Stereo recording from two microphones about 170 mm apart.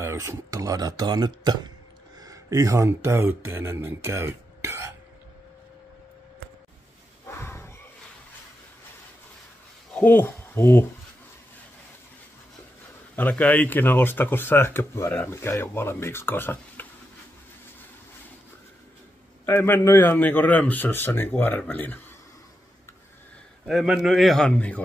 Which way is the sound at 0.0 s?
15° right (ahead or behind).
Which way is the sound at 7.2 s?
15° left (ahead or behind).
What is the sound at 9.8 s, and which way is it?
Speech, 5° left (ahead or behind).